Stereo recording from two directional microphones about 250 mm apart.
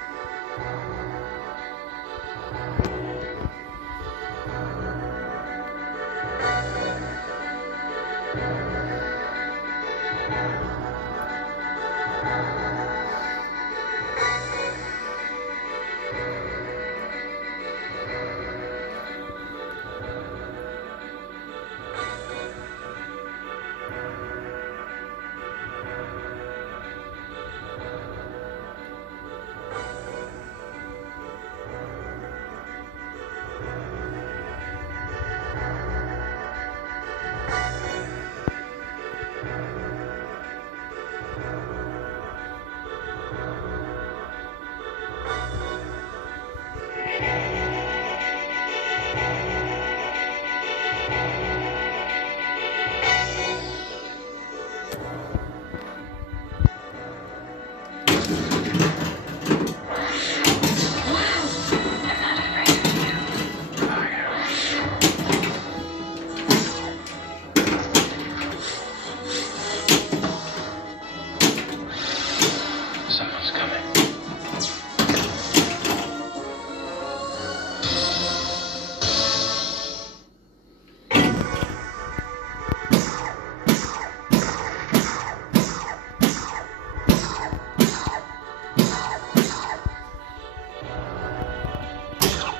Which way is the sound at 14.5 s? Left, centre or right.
Right.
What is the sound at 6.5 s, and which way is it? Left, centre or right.
Music, right.